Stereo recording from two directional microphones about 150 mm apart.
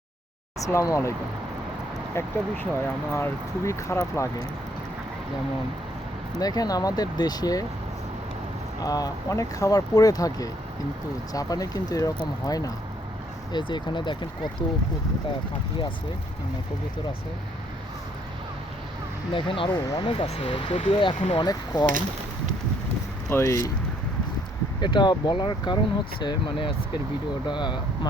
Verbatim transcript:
আসসালামু আলাইকুম। একটা বিষয় আমার খুবই খারাপ লাগে, যেমন দেখেন আমাদের দেশে আহ, অনেক খাবার পড়ে থাকে, কিন্তু জাপানে কিন্তু এরকম হয় না। এই যে এখানে দেখেন কত কবু- আহ, পাখি আছে, মানে কবুতর আছে, দেখেন আরও অনেক আছে, যদিও এখন অনেক কম। ওই এটা বলার কারণ হচ্ছে, মানে আজকের ভিডিওটা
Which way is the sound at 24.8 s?
30° left (ahead or behind).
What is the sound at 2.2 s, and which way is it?
Speech, 15° left (ahead or behind).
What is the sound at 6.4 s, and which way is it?
Speech, 25° left (ahead or behind).